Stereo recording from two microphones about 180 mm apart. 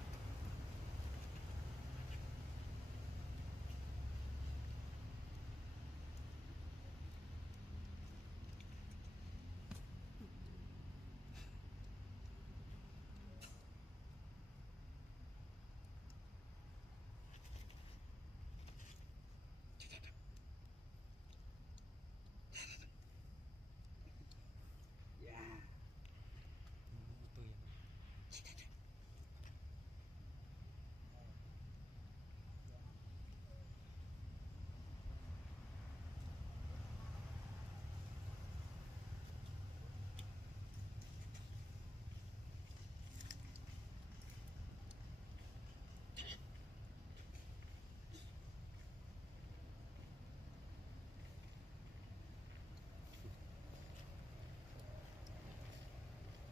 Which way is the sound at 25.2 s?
40° right (ahead or behind).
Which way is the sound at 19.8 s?
65° right (ahead or behind).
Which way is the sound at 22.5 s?
65° right (ahead or behind).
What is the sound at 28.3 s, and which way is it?
Writing, 70° right (ahead or behind).